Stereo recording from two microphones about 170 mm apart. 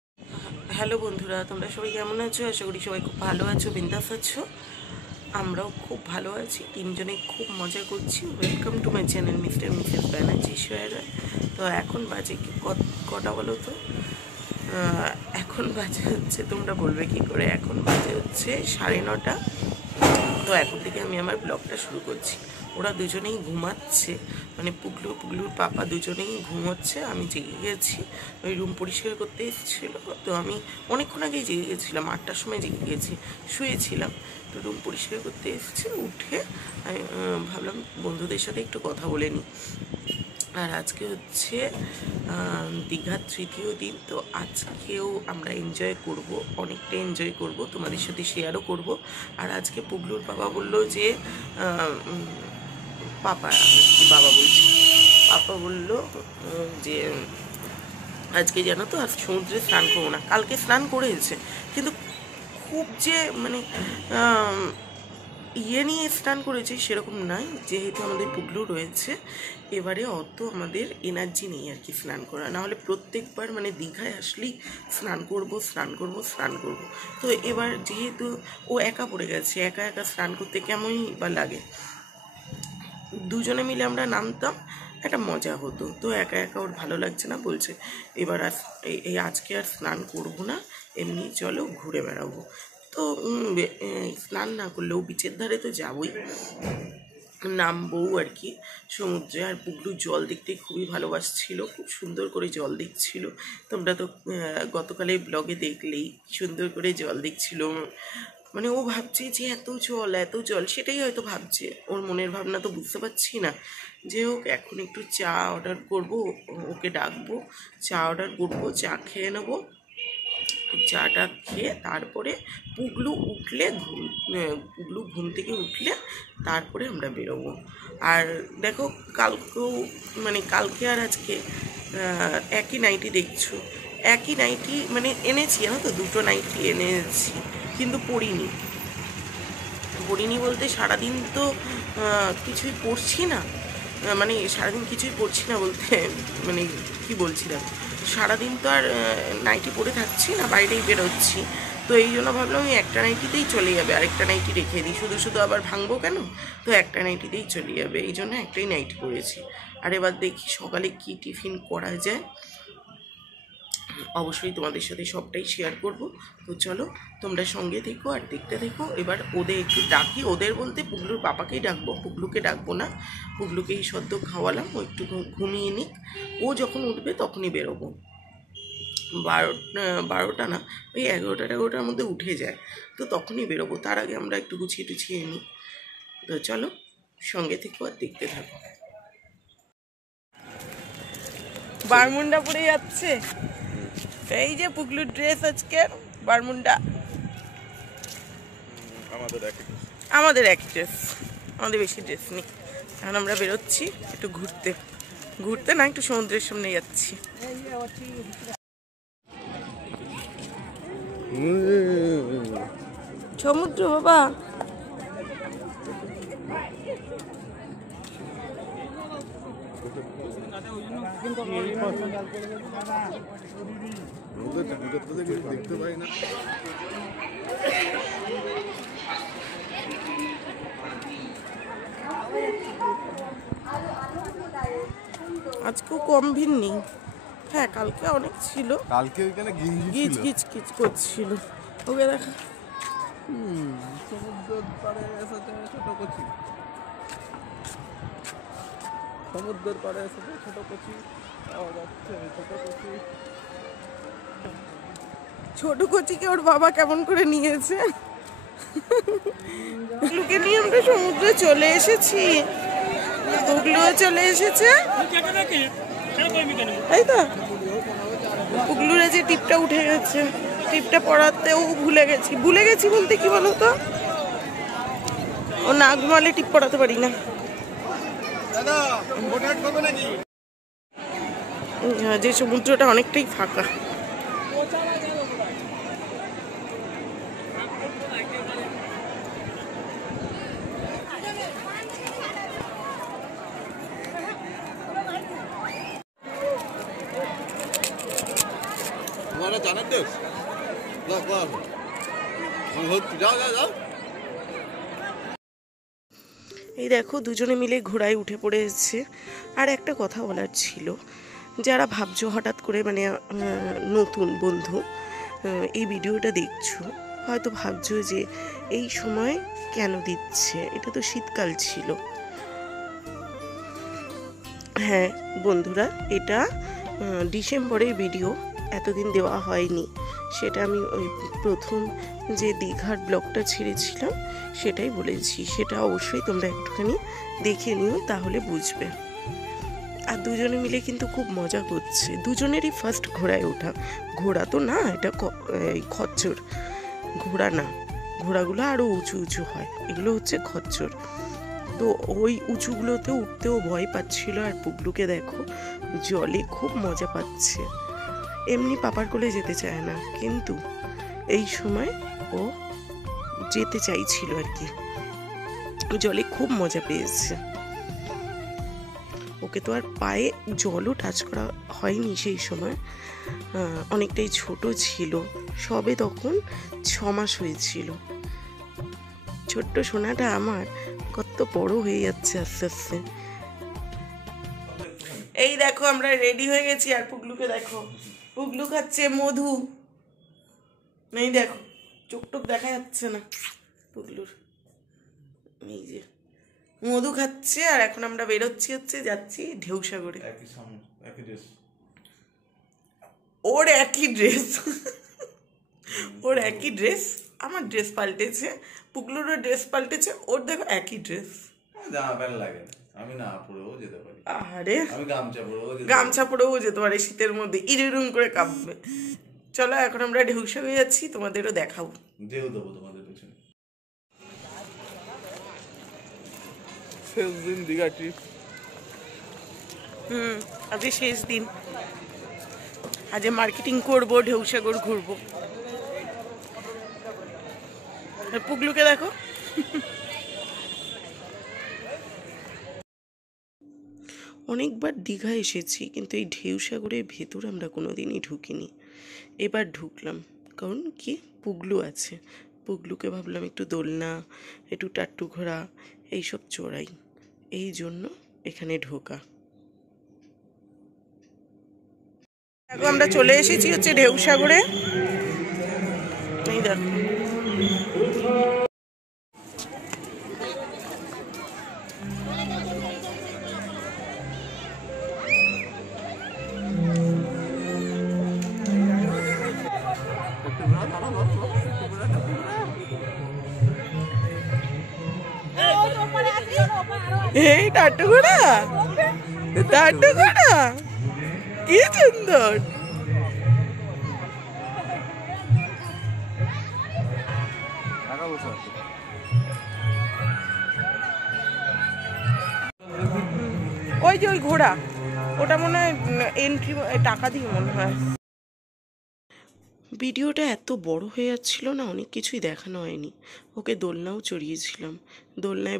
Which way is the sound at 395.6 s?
30° right (ahead or behind).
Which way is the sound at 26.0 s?
10° left (ahead or behind).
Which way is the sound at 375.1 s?
Centre (ahead or behind).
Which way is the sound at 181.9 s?
15° left (ahead or behind).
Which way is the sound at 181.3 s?
Centre (ahead or behind).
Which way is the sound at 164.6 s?
15° left (ahead or behind).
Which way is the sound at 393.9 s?
30° right (ahead or behind).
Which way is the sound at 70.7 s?
15° left (ahead or behind).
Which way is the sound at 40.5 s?
10° left (ahead or behind).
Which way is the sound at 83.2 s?
15° left (ahead or behind).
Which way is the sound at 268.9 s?
Centre (ahead or behind).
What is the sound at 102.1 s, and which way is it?
Speech, 10° left (ahead or behind).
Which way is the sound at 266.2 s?
55° left (ahead or behind).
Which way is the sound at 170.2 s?
15° left (ahead or behind).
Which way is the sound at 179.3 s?
10° left (ahead or behind).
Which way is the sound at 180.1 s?
Centre (ahead or behind).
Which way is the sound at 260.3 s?
5° left (ahead or behind).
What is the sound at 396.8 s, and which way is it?
Speech, 20° right (ahead or behind).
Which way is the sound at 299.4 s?
80° left.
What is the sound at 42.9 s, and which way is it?
A man's voice, 10° left (ahead or behind).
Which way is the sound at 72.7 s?
10° left (ahead or behind).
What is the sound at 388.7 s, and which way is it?
Speech, 10° right (ahead or behind).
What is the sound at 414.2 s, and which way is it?
Speech, 10° left (ahead or behind).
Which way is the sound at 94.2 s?
5° right (ahead or behind).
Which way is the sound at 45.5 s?
10° left (ahead or behind).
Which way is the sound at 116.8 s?
10° left (ahead or behind).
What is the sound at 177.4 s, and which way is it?
Speech, 15° left (ahead or behind).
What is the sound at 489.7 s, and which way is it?
Speech, 5° left (ahead or behind).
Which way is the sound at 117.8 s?
10° left (ahead or behind).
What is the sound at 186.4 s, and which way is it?
Speech, 15° left (ahead or behind).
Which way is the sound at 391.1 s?
15° right (ahead or behind).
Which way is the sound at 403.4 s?
5° right (ahead or behind).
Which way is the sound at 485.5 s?
35° right (ahead or behind).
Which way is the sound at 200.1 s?
5° left (ahead or behind).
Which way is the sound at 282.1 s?
5° left (ahead or behind).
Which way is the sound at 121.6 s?
15° left (ahead or behind).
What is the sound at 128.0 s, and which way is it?
A woman's voice, 10° left (ahead or behind).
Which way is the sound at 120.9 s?
Centre (ahead or behind).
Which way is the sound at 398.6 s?
5° left (ahead or behind).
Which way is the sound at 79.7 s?
Centre (ahead or behind).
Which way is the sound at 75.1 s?
5° left (ahead or behind).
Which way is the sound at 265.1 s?
70° left (ahead or behind).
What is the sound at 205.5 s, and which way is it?
Speech, 10° left (ahead or behind).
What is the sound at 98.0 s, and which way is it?
Speech, centre (ahead or behind).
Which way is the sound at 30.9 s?
10° left (ahead or behind).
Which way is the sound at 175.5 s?
15° left (ahead or behind).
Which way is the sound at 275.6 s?
5° left (ahead or behind).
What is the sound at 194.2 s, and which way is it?
Speech, 10° right (ahead or behind).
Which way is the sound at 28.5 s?
10° left (ahead or behind).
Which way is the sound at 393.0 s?
35° right (ahead or behind).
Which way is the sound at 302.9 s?
75° left (ahead or behind).